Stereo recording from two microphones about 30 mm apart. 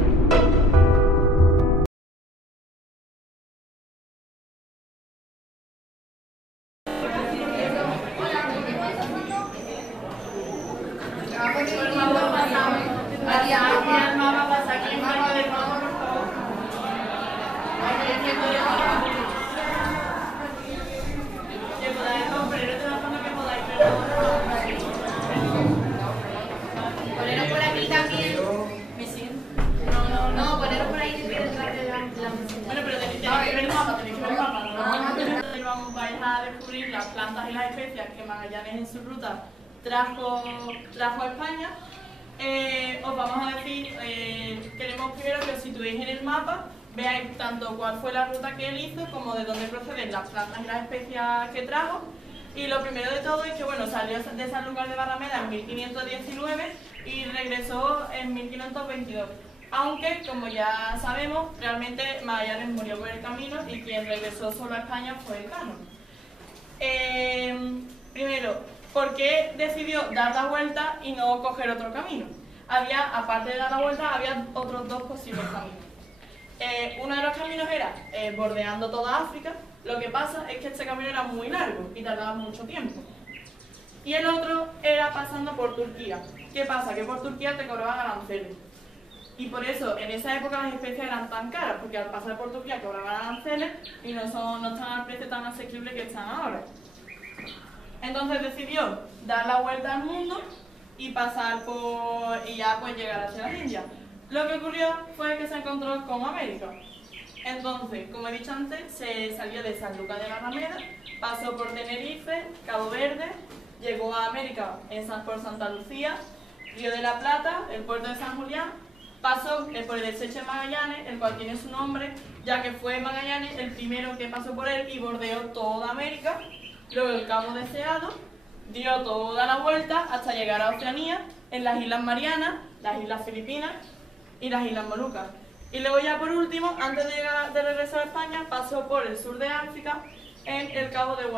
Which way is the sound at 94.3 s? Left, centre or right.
Left.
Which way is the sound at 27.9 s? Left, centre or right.
Centre.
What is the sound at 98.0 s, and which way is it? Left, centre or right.
A woman's voice, left.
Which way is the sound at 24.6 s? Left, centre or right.
Centre.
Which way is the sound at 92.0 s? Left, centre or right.
Left.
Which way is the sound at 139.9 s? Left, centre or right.
Left.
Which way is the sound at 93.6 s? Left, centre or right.
Centre.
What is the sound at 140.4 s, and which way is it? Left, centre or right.
A man's voice, centre.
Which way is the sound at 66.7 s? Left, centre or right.
Centre.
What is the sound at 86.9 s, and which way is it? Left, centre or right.
A woman's voice, centre.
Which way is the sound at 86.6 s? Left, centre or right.
Right.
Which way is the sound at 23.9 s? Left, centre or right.
Centre.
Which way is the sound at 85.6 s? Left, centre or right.
Centre.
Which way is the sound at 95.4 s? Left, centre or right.
Left.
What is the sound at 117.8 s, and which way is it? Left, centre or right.
A man's voice, centre.